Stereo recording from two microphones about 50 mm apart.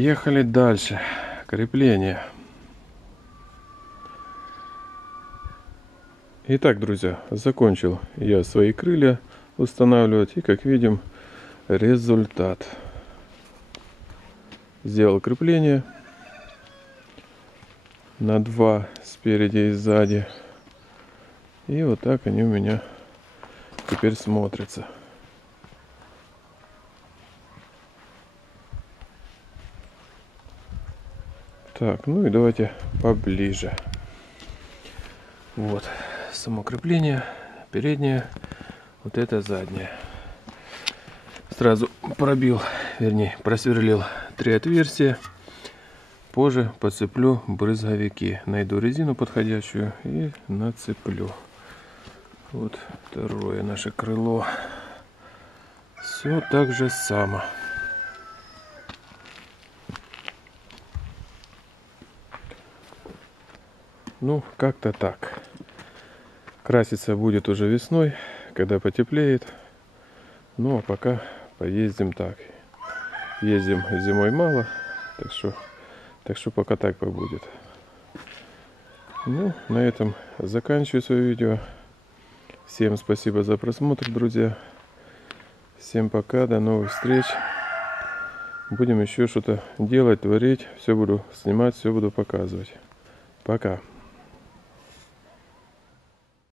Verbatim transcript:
Ехали дальше. Крепление. Итак, друзья, закончил я свои крылья устанавливать. И, как видим, результат. Сделал крепление на два спереди и сзади. И вот так они у меня теперь смотрятся. Так, ну и давайте поближе. Вот само крепление, переднее, вот это заднее. Сразу пробил, вернее, просверлил три отверстия. Позже подцеплю брызговики. Найду резину подходящую и нацеплю. Вот второе наше крыло. Все так же само. Ну, как-то так. Краситься будет уже весной, когда потеплеет. Ну, а пока поездим так. Ездим зимой мало, так что, так что пока так побудет. Ну, на этом заканчиваю свое видео. Всем спасибо за просмотр, друзья. Всем пока, до новых встреч. Будем еще что-то делать, творить. Все буду снимать, все буду показывать. Пока.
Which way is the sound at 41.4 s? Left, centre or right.
Centre.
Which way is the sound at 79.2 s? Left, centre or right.
Centre.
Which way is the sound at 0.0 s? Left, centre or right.
Centre.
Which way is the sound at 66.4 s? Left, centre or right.
Centre.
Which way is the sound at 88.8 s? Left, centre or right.
Centre.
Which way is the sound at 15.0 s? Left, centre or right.
Centre.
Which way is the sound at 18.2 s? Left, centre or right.
Centre.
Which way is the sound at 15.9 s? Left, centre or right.
Centre.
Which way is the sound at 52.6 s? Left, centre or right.
Centre.